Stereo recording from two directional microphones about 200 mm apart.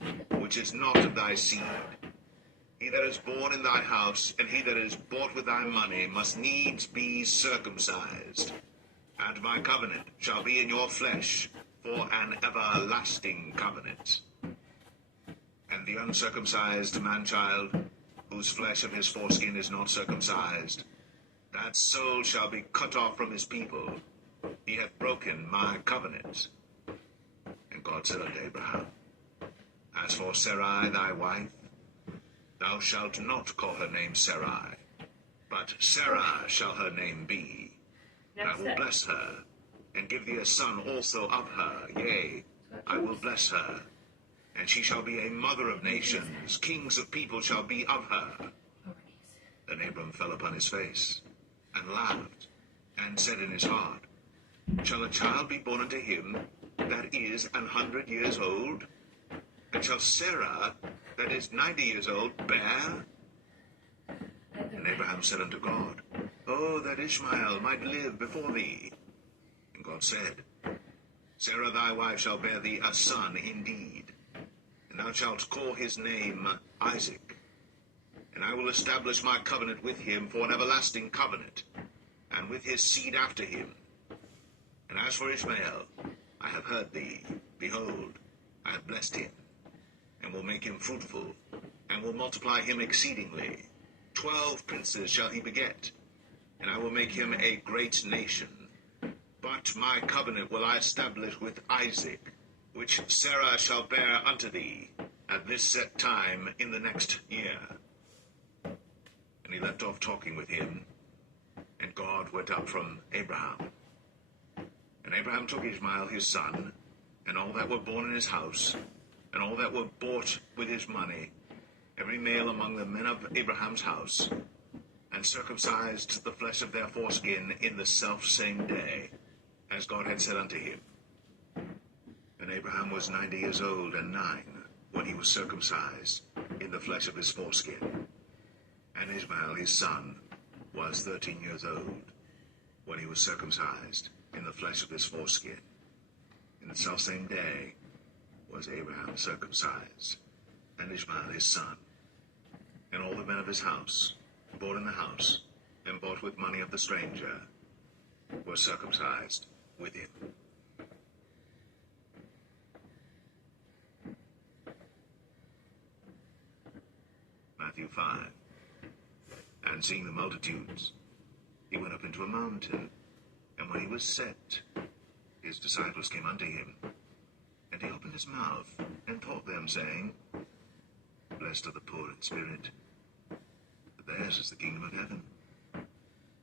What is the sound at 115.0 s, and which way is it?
A man's voice, 45° right (ahead or behind).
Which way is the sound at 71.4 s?
50° right (ahead or behind).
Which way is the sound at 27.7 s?
50° right (ahead or behind).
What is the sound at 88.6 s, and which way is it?
Speech, 50° right (ahead or behind).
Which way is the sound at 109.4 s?
50° right (ahead or behind).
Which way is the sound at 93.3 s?
50° right (ahead or behind).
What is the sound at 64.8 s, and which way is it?
A man's voice, 50° right (ahead or behind).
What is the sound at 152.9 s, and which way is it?
Speech, 50° right (ahead or behind).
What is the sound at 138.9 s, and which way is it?
Speech, 50° right (ahead or behind).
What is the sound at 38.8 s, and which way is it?
Speech, 50° right (ahead or behind).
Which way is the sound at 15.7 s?
50° right (ahead or behind).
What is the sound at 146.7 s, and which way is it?
Speech, 50° right (ahead or behind).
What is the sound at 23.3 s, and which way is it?
Speech, 50° right (ahead or behind).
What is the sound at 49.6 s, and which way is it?
A man's voice, 50° right (ahead or behind).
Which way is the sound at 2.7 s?
50° right (ahead or behind).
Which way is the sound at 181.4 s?
50° right (ahead or behind).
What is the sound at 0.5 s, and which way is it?
A man's voice, 50° right (ahead or behind).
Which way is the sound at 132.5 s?
50° right (ahead or behind).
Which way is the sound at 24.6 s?
50° right (ahead or behind).